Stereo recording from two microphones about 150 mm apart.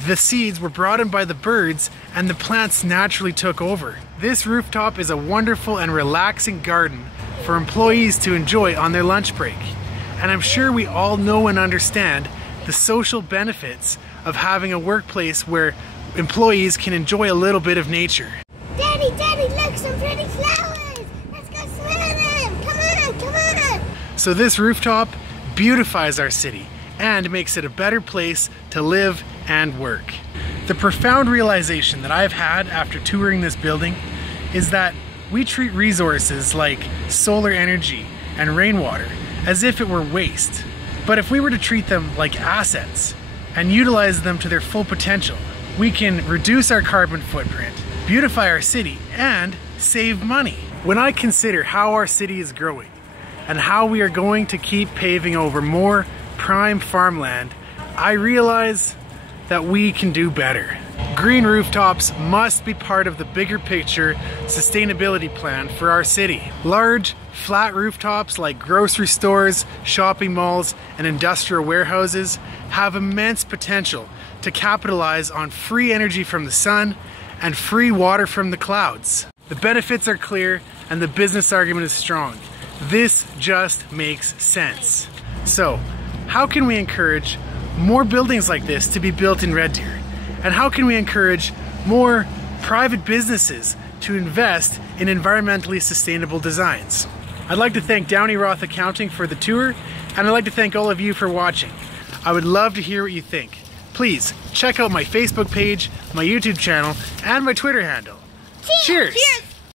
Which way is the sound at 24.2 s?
15° right (ahead or behind).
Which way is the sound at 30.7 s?
Centre (ahead or behind).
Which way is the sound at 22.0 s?
55° right (ahead or behind).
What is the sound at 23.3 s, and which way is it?
Vehicle, 50° right (ahead or behind).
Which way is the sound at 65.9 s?
15° right (ahead or behind).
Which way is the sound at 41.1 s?
10° right (ahead or behind).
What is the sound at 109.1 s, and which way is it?
Speech, 5° left (ahead or behind).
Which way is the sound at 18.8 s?
50° right (ahead or behind).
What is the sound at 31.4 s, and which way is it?
Speech, 15° right (ahead or behind).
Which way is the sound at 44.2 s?
10° right (ahead or behind).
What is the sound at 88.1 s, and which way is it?
Speech, 10° right (ahead or behind).